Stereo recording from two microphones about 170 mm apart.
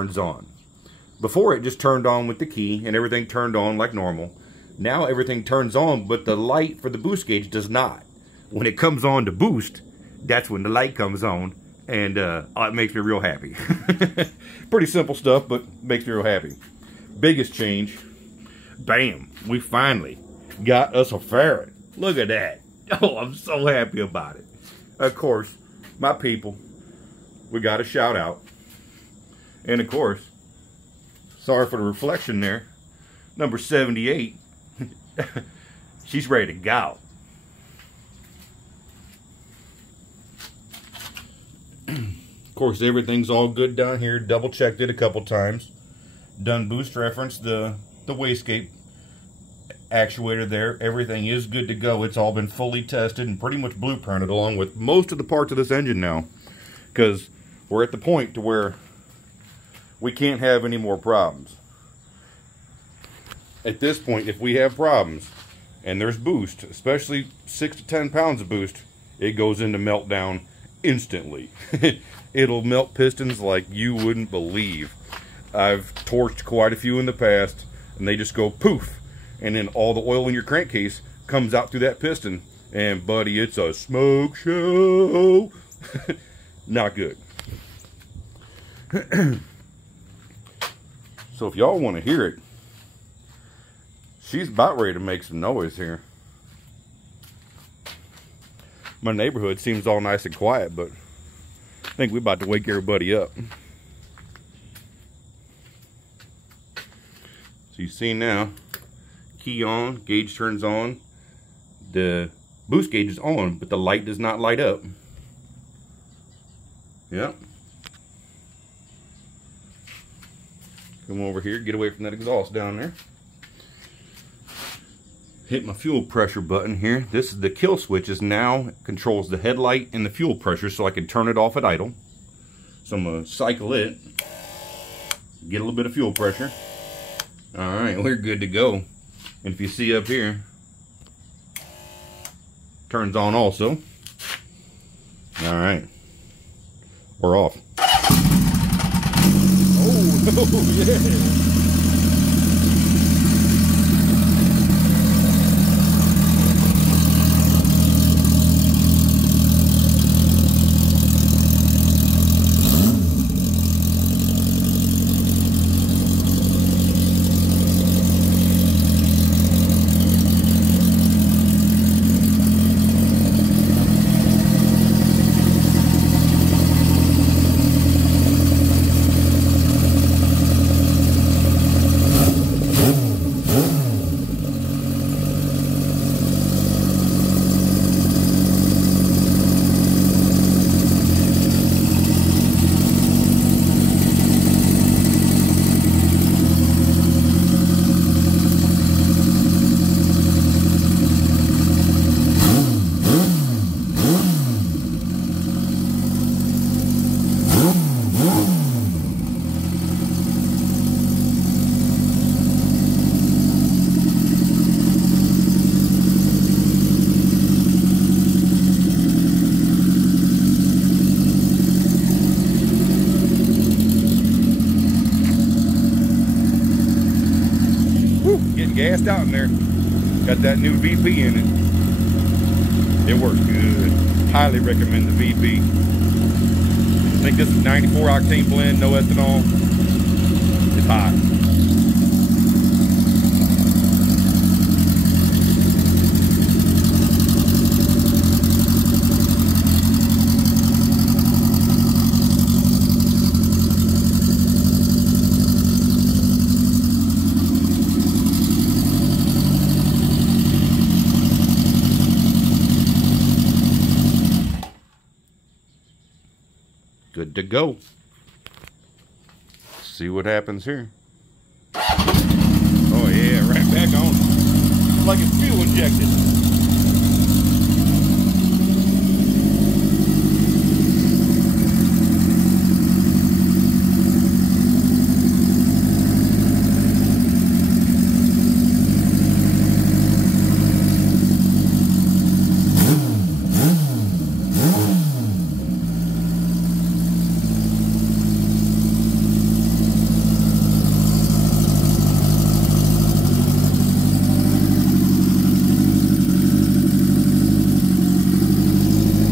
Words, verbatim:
turns on. Before it just turned on with the key and everything turned on like normal. Now everything turns on, but the light for the boost gauge does not. When it comes on to boost, that's when the light comes on, and uh, it makes me real happy. Pretty simple stuff, but makes me real happy. Biggest change, bam, we finally got us a ferret. Look at that. Oh, I'm so happy about it. Of course, my people, we got a shout out. And of course, sorry for the reflection there, number seventy-eight, she's ready to go. Of course, everything's all good down here. Double checked it a couple times. Done boost reference the the wastegate actuator there. Everything is good to go. It's all been fully tested and pretty much blueprinted along with most of the parts of this engine now, because we're at the point to where we can't have any more problems. At this point, if we have problems and there's boost, especially six to ten pounds of boost, it goes into meltdown instantly. It'll melt pistons like you wouldn't believe. I've torched quite a few in the past, and they just go poof, and then all the oil in your crankcase comes out through that piston, and buddy, it's a smoke show. Not good. So if y'all want to hear it, she's about ready to make some noise here. My neighborhood seems all nice and quiet, but I think we're about to wake everybody up. So you see now, key on, gauge turns on, the boost gauge is on, but the light does not light up. Yep. Come over here, get away from that exhaust down there. Hit my fuel pressure button here. This is the kill switch, is now controls the headlight and the fuel pressure, so I can turn it off at idle. So I'm gonna cycle it, get a little bit of fuel pressure. All right, we're good to go. And if you see up here, turns on also. All right, we're off. Oh, yeah. Getting gassed out in there. Got that new V P in it. It works good. Highly recommend the V P. I think this is ninety-four octane blend, no ethanol. It's hot. Good to go. See what happens here. Oh yeah, right back on. It's like it's fuel injected.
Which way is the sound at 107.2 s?
5° left (ahead or behind).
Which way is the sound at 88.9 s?
15° left (ahead or behind).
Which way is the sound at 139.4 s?
15° left (ahead or behind).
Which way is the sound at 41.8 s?
35° left (ahead or behind).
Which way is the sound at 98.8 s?
5° left (ahead or behind).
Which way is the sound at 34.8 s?
5° left (ahead or behind).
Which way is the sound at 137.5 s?
Centre (ahead or behind).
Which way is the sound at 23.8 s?
10° left (ahead or behind).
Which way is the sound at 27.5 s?
10° left (ahead or behind).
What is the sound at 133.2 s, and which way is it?
Speech, centre (ahead or behind).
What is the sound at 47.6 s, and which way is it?
Speech, 30° left (ahead or behind).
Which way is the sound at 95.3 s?
10° left (ahead or behind).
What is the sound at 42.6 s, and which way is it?
Speech, 35° left (ahead or behind).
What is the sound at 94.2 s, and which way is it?
Speech, 5° left (ahead or behind).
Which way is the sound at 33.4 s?
Centre (ahead or behind).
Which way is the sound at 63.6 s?
30° left (ahead or behind).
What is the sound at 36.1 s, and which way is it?
Speech, 5° left (ahead or behind).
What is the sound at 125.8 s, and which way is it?
Speech, 20° right (ahead or behind).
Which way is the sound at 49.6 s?
30° left (ahead or behind).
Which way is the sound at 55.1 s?
20° left (ahead or behind).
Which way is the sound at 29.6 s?
5° left (ahead or behind).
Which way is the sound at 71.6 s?
10° left (ahead or behind).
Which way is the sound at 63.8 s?
10° left (ahead or behind).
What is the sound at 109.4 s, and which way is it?
Speech, 10° left (ahead or behind).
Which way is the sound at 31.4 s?
20° left (ahead or behind).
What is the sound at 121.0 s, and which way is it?
Speech, centre (ahead or behind).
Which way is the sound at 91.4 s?
5° left (ahead or behind).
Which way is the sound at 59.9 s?
10° left (ahead or behind).